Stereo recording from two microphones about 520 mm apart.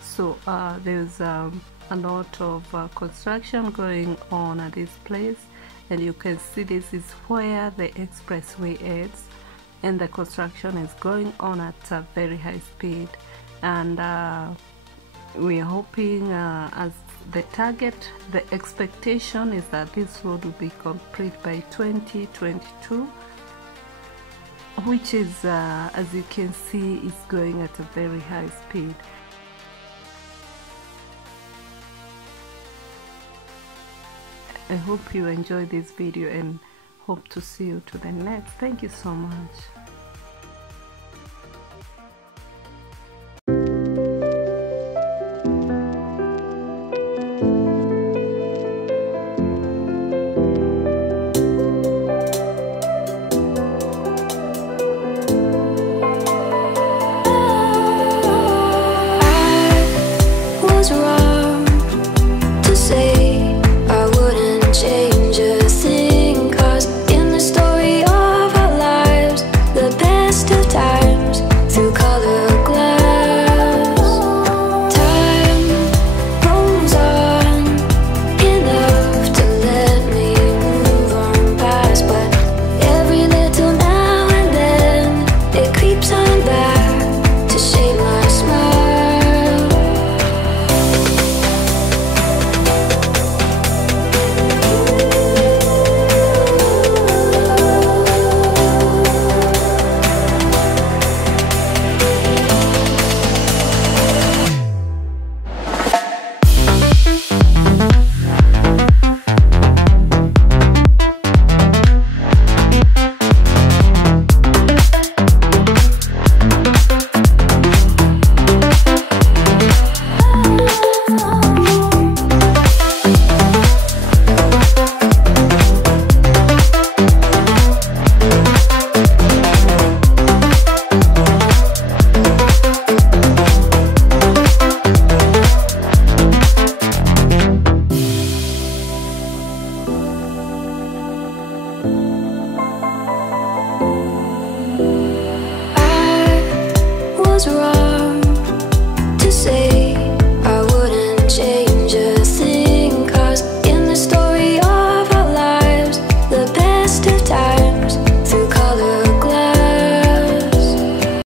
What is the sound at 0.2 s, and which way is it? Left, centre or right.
Speech, right.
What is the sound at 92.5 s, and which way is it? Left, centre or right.
Music, centre.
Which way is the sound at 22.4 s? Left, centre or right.
Right.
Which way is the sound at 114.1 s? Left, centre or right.
Centre.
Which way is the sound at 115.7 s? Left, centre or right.
Centre.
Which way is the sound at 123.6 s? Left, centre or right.
Centre.